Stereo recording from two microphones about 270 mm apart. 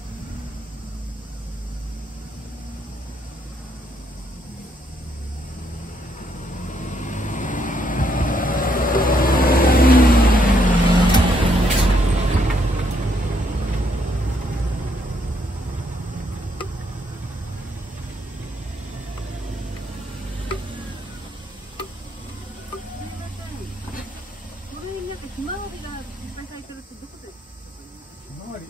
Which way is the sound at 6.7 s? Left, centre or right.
Left.